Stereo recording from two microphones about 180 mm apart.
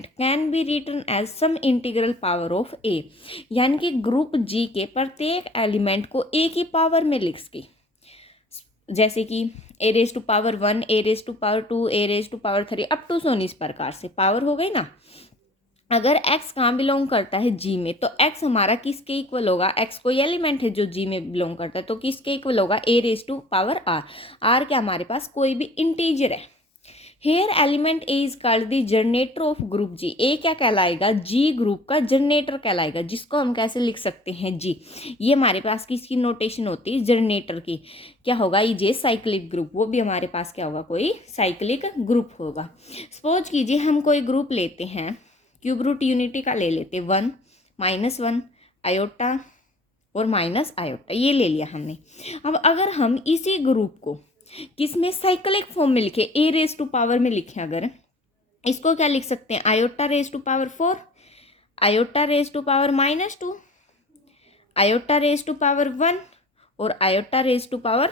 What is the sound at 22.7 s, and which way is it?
A woman's voice, 30° left (ahead or behind).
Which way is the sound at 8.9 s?
35° left (ahead or behind).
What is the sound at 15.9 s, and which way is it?
A woman's voice, 35° left (ahead or behind).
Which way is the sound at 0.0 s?
35° left (ahead or behind).